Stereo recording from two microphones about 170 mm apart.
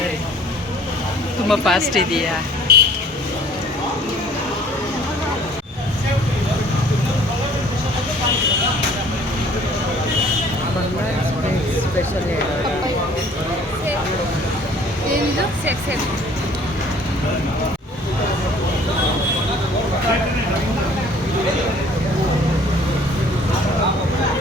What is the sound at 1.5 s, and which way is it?
Speech, centre (ahead or behind).